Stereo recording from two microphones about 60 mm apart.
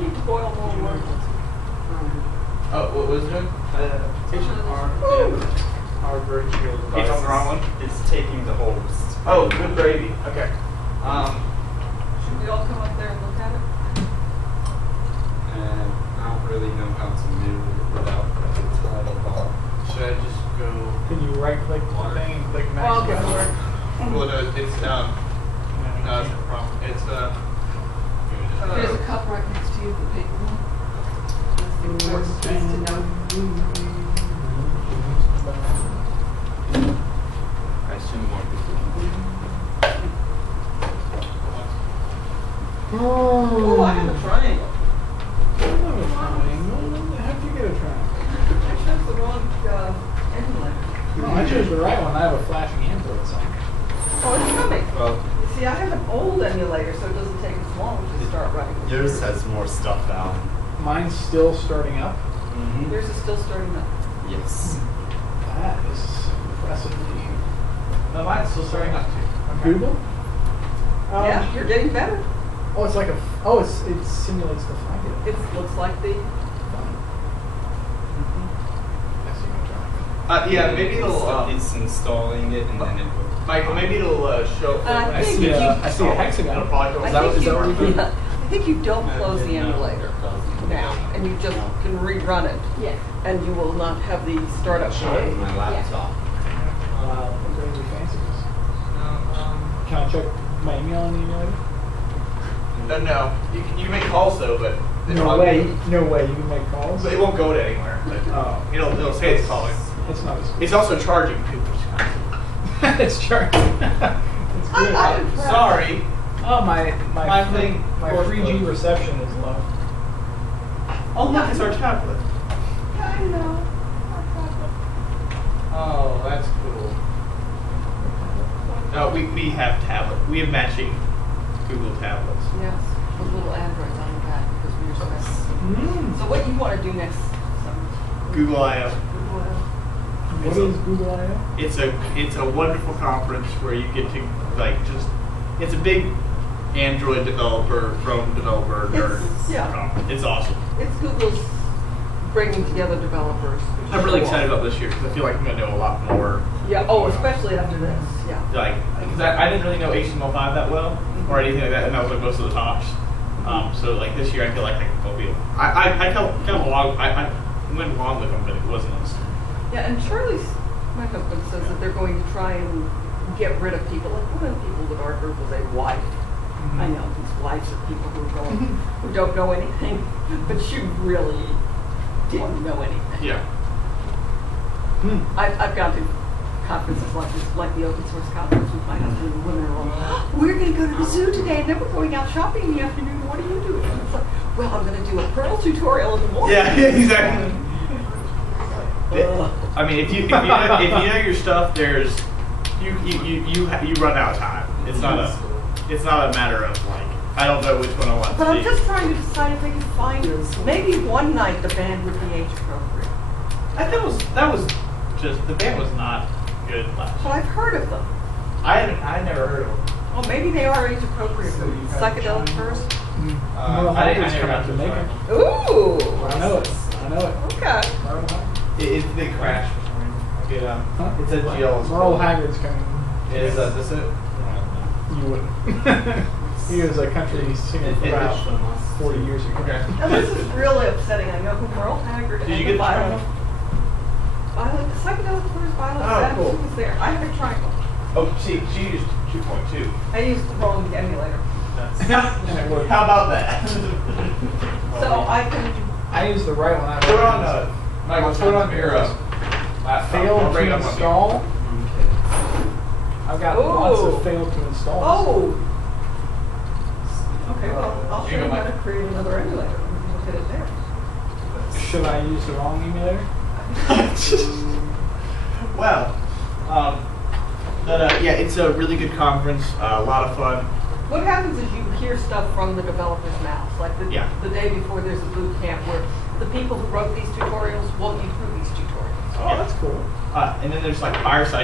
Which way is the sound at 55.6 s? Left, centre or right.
Right.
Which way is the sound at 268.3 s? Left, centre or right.
Centre.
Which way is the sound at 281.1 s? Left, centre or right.
Centre.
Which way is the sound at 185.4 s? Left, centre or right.
Centre.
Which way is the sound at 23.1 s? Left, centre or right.
Centre.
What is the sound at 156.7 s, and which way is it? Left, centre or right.
Speech, centre.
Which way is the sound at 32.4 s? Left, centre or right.
Centre.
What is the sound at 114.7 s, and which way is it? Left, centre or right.
Speech, centre.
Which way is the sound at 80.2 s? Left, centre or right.
Centre.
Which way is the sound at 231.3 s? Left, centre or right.
Centre.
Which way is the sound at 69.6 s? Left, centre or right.
Centre.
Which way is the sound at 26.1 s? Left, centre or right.
Centre.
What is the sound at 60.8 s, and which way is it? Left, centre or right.
Speech, centre.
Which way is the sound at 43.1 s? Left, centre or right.
Centre.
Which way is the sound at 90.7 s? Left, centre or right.
Centre.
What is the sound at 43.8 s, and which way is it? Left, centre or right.
A woman's voice, centre.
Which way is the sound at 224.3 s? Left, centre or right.
Centre.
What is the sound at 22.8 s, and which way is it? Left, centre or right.
Vehicle, centre.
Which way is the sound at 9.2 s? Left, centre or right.
Centre.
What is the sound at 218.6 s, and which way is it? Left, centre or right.
Speech, centre.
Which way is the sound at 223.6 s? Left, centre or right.
Centre.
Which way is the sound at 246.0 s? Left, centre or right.
Centre.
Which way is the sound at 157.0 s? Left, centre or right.
Centre.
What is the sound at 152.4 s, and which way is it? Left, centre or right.
Speech, right.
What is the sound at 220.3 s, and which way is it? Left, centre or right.
A woman's voice, centre.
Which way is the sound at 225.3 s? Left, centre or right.
Centre.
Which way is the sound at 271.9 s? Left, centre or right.
Centre.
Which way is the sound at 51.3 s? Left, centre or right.
Centre.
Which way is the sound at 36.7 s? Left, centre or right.
Centre.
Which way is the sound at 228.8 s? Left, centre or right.
Centre.